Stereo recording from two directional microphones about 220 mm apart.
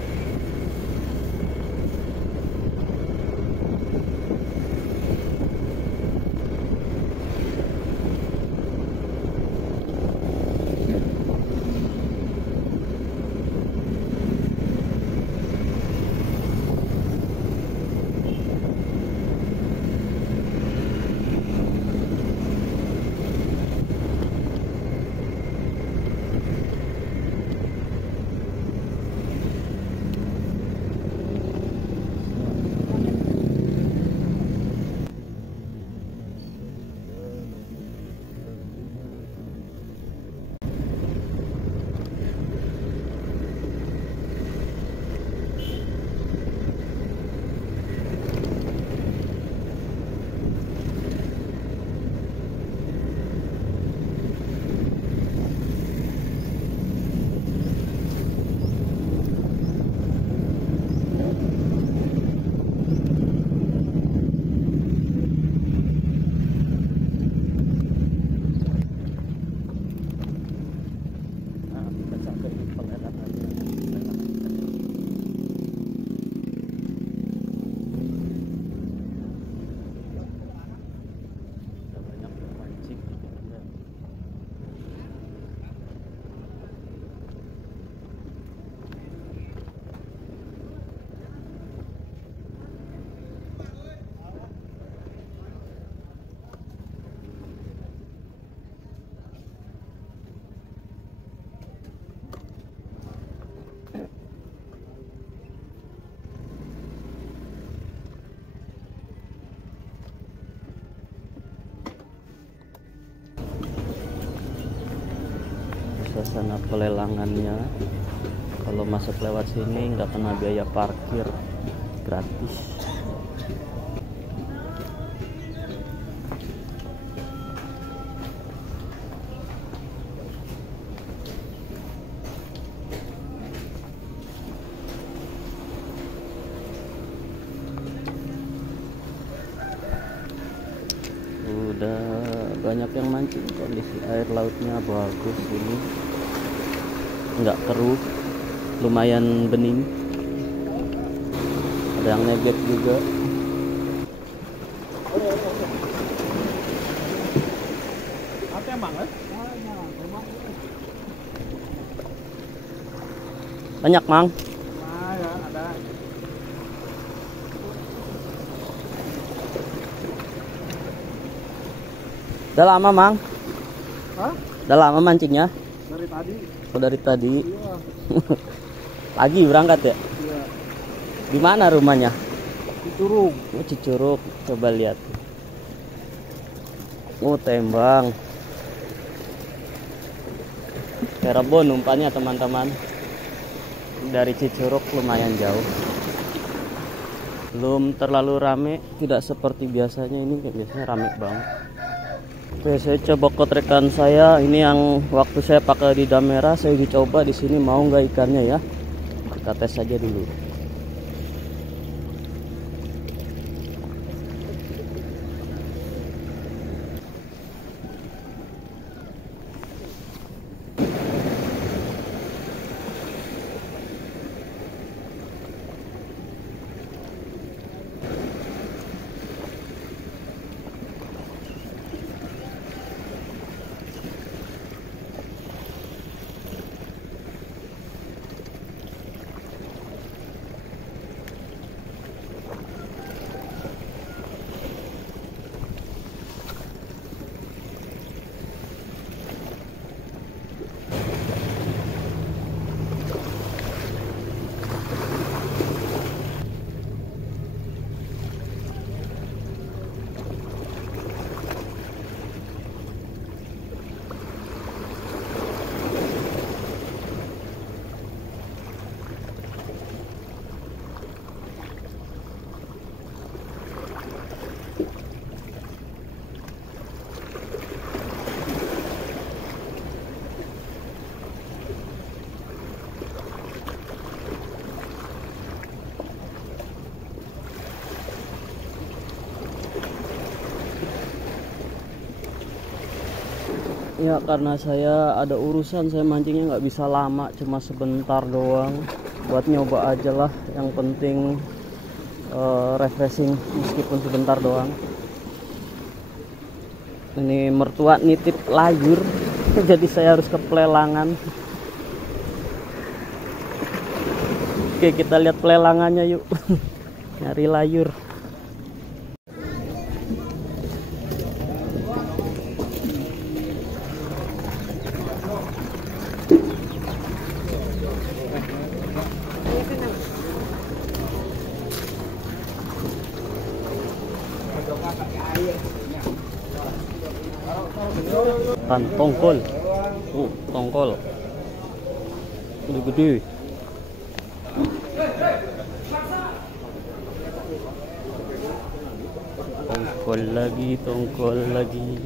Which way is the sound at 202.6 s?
15° right (ahead or behind).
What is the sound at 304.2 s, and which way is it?
Speech, 10° right (ahead or behind).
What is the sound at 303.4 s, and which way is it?
Speech, centre (ahead or behind).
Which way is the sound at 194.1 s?
5° right (ahead or behind).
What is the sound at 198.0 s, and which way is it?
A man's voice, centre (ahead or behind).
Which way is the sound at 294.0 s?
20° right (ahead or behind).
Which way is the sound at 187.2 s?
10° right (ahead or behind).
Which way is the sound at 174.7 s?
15° right (ahead or behind).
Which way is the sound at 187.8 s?
15° right (ahead or behind).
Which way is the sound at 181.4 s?
20° right (ahead or behind).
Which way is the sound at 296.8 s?
5° right (ahead or behind).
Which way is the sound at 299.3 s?
10° right (ahead or behind).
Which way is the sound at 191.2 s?
15° right (ahead or behind).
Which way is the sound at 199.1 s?
20° right (ahead or behind).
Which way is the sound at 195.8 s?
15° right (ahead or behind).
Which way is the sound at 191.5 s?
30° right (ahead or behind).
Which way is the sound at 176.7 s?
20° right (ahead or behind).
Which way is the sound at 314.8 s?
5° right (ahead or behind).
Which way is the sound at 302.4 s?
10° right (ahead or behind).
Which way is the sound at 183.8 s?
25° right (ahead or behind).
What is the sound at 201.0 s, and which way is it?
Chicken, 50° right (ahead or behind).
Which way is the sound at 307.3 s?
5° right (ahead or behind).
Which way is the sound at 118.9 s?
5° right (ahead or behind).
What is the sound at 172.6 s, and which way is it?
Speech, 15° right (ahead or behind).